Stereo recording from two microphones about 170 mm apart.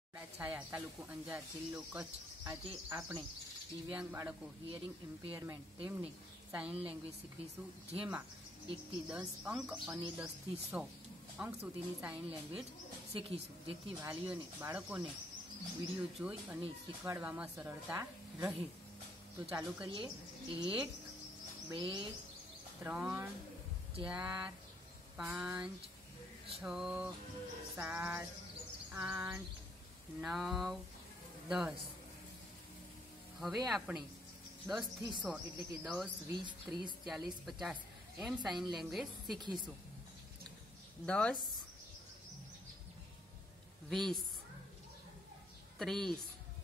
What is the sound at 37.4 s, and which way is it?
A woman's voice, centre (ahead or behind).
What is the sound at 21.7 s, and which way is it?
Speech, 30° right (ahead or behind).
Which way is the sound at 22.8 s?
10° right (ahead or behind).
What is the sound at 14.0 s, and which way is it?
Speech, 15° right (ahead or behind).